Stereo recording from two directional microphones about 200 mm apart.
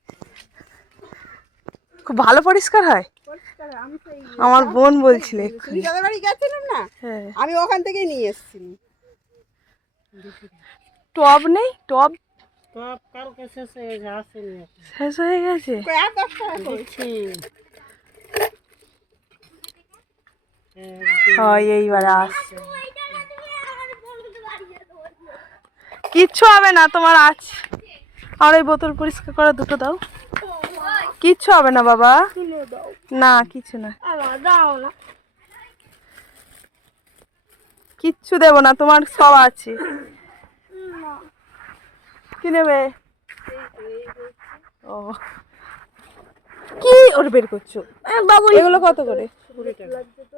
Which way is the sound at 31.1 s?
25° left (ahead or behind).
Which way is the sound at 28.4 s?
15° left (ahead or behind).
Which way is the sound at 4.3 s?
20° left (ahead or behind).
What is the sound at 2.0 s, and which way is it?
A woman's voice, 10° left (ahead or behind).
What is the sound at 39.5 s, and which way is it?
Speech, 35° left (ahead or behind).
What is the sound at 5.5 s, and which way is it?
A woman's voice, 10° left (ahead or behind).